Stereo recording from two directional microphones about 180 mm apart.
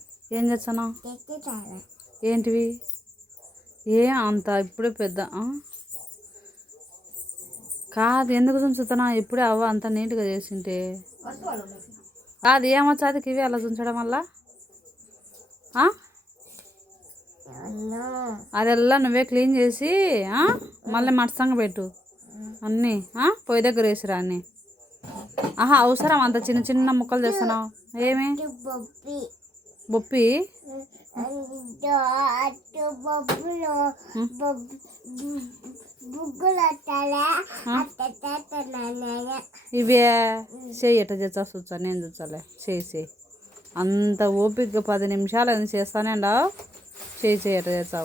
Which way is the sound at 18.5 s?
10° right (ahead or behind).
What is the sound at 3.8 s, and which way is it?
A woman's voice, 10° right (ahead or behind).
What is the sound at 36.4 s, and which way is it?
A child's voice, 15° right (ahead or behind).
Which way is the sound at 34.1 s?
20° right (ahead or behind).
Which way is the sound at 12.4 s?
5° right (ahead or behind).